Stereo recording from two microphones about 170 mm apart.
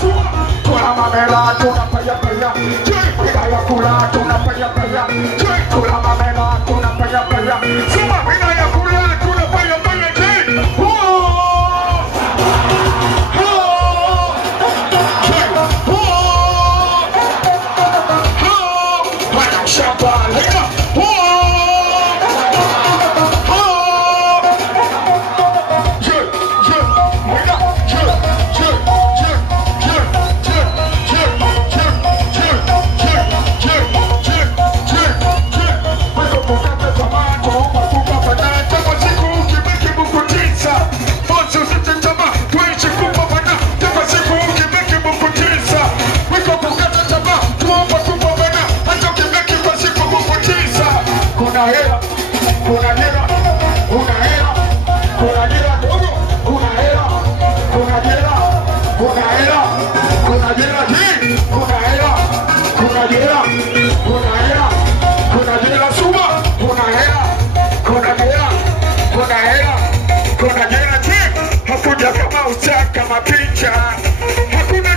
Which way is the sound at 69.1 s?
80° left.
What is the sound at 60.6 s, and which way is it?
Music, 50° left (ahead or behind).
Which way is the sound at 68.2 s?
70° left (ahead or behind).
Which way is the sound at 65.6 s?
45° left (ahead or behind).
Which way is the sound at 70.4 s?
50° left (ahead or behind).